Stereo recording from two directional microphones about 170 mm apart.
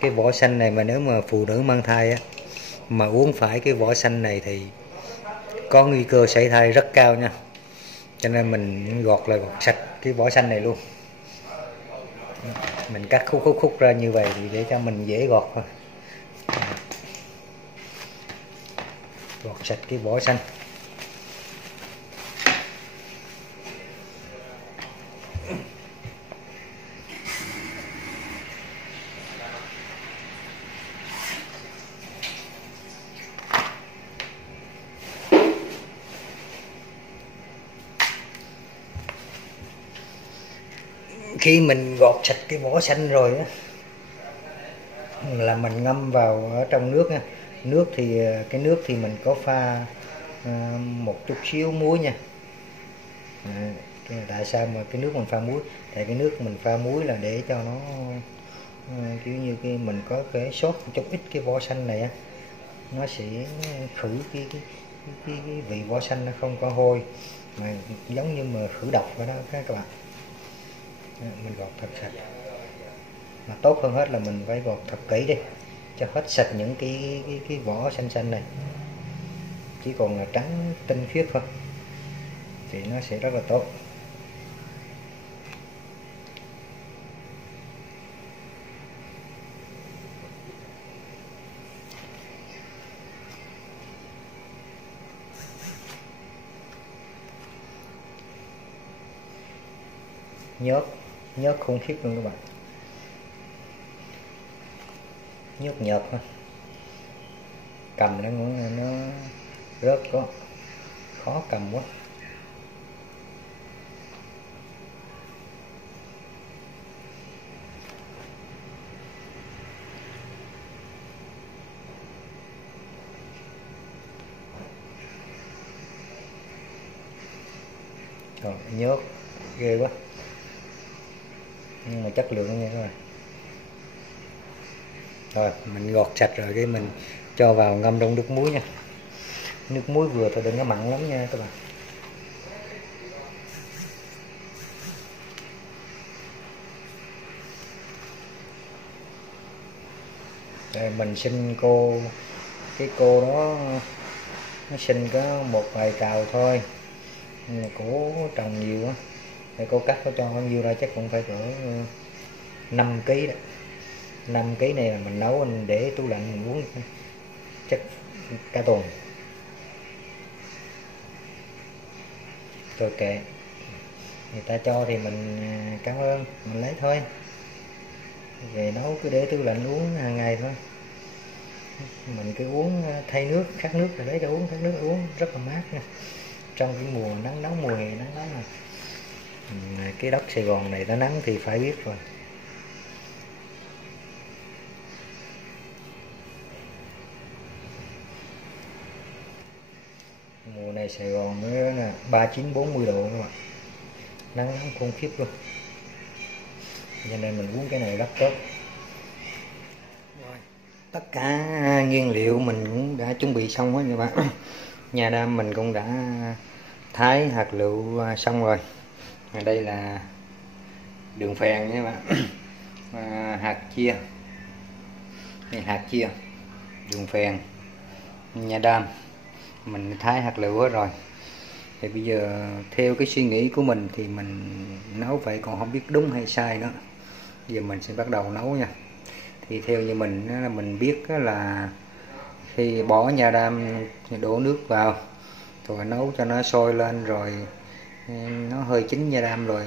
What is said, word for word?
Cái vỏ xanh này mà nếu mà phụ nữ mang thai á, mà uống phải cái vỏ xanh này thì có nguy cơ sảy thai rất cao nha. Cho nên mình gọt lại gọt sạch cái vỏ xanh này luôn. Mình cắt khúc khúc khúc ra như vậy thì để cho mình dễ gọt thôi. Gọt sạch cái vỏ xanh. Khi mình gọt sạch cái vỏ xanh rồi á, là mình ngâm vào ở trong nước nha. Nước thì cái nước thì mình có pha uh, một chút xíu muối nha. À, tại sao mà cái nước mình pha muối? Tại cái nước mình pha muối là để cho nó uh, kiểu như cái mình có cái sót một chút ít cái vỏ xanh này á, nó sẽ khử cái cái, cái, cái, cái vị vỏ xanh nó không có hôi, mà giống như mà khử độc vậy đó các bạn. Mình gọt thật sạch, mà tốt hơn hết là mình phải gọt thật kỹ đi cho hết sạch những cái cái, cái vỏ xanh xanh này, chỉ còn là trắng tinh khiết thôi thì nó sẽ rất là tốt. Nhớt, nhớt khủng khiếp luôn các bạn, nhớt nhợt thôi, cầm nó nó rớt có khó cầm quá. Rồi, nhớt ghê quá, nhưng mà chất lượng nha các bạn. Rồi mình gọt sạch rồi cái mình cho vào ngâm trong nước muối nha. Nước muối vừa thôi, đừng có mặn lắm nha các bạn. Rồi mình xin cô, cái cô đó nó xin có một vài cào thôi, nhưng mà cổ trồng nhiều á, thì cô cắt có cho bao nhiêu ra chắc cũng phải cỡ năm ký đó. năm ký này là mình nấu mình để tủ lạnh mình uống chắc cả tuần. Rồi kệ, người ta cho thì mình cảm ơn, mình lấy thôi, về nấu cứ để tủ lạnh uống hàng ngày thôi. Mình cứ uống thay nước, khát nước rồi lấy ra uống, khát nước uống rất là mát nha. Trong cái mùa nắng nóng, mùa hè nắng nóng này, cái đất Sài Gòn này nó nắng thì phải biết rồi. Mùa này Sài Gòn nữa nè, ba mươi chín bốn mươi độ các bạn, nắng nóng khủng khiếp luôn, cho nên mình uống cái này rất tốt. Rồi, tất cả nguyên liệu mình cũng đã chuẩn bị xong hết các bạn. Nhà đam mình cũng đã thái hạt lựu xong rồi. Đây là đường phèn nha các bạn. À, hạt chia, đây hạt chia, đường phèn, nhà đam mình thái hạt lựu hết rồi. Thì bây giờ theo cái suy nghĩ của mình thì mình nấu vậy còn không biết đúng hay sai nữa. Bây giờ mình sẽ bắt đầu nấu nha. Thì theo như mình là mình biết là khi bỏ nhà đam đổ nước vào rồi nấu cho nó sôi lên rồi nó hơi chín nha đam rồi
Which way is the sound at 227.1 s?
Centre (ahead or behind).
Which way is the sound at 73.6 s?
45° left (ahead or behind).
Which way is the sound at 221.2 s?
5° right (ahead or behind).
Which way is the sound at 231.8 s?
15° right (ahead or behind).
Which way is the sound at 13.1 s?
65° left (ahead or behind).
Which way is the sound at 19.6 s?
45° left (ahead or behind).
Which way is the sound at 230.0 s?
5° right (ahead or behind).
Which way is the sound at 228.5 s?
5° right (ahead or behind).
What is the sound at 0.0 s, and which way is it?
A man's voice, 65° left (ahead or behind).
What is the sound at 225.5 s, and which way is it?
Speech, 5° right (ahead or behind).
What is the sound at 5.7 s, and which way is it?
A man's voice, 75° left (ahead or behind).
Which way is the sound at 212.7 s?
25° right (ahead or behind).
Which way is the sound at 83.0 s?
50° left (ahead or behind).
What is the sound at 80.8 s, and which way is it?
A man's voice, 50° left (ahead or behind).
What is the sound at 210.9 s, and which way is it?
Speech, 15° right (ahead or behind).